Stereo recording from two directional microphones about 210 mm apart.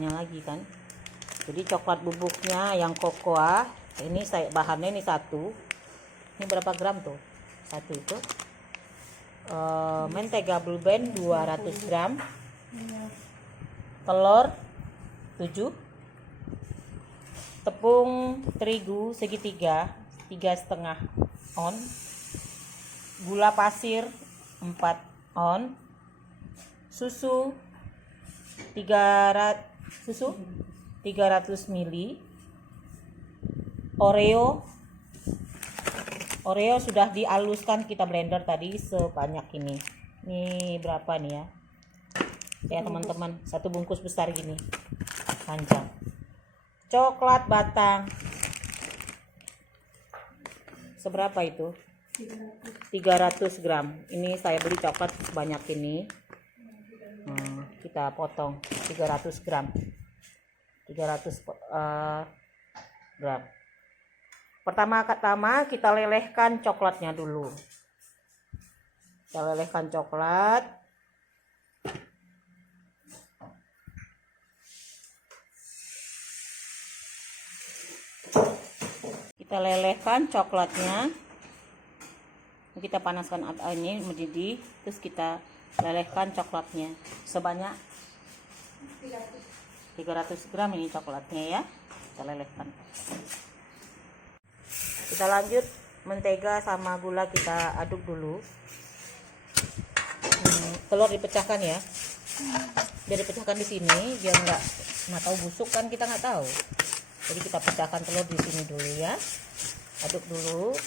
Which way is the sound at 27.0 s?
Centre (ahead or behind).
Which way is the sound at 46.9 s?
10° left (ahead or behind).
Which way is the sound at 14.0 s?
5° right (ahead or behind).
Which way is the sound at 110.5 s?
5° right (ahead or behind).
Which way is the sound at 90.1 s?
5° right (ahead or behind).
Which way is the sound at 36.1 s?
5° right (ahead or behind).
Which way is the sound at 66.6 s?
5° left (ahead or behind).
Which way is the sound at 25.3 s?
Centre (ahead or behind).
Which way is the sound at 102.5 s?
25° left (ahead or behind).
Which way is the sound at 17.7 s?
Centre (ahead or behind).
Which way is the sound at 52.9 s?
10° left (ahead or behind).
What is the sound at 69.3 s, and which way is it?
A woman's voice, 20° right (ahead or behind).